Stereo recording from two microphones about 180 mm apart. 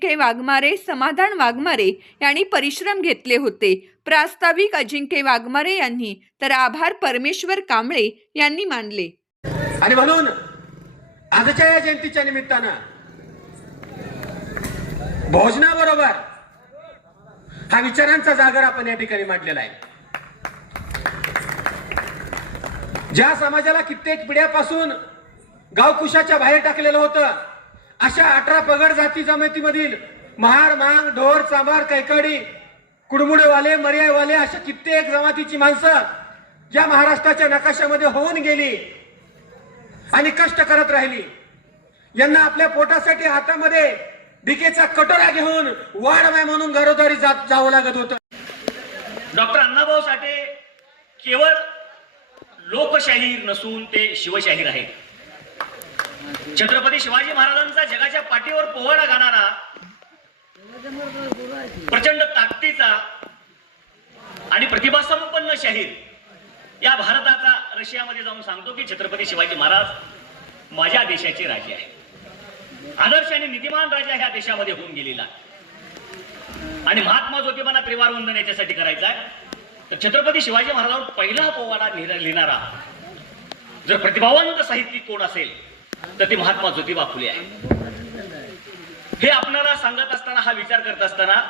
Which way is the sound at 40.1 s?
55° left (ahead or behind).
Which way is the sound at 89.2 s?
55° left (ahead or behind).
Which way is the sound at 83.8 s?
55° left (ahead or behind).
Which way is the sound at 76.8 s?
50° left (ahead or behind).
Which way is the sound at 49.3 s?
55° left (ahead or behind).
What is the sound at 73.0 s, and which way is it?
A man's voice, 50° left (ahead or behind).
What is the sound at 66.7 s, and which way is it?
A man's voice, 55° left (ahead or behind).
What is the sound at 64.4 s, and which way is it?
A man's voice, 55° left (ahead or behind).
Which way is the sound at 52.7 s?
55° left (ahead or behind).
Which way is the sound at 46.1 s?
65° left (ahead or behind).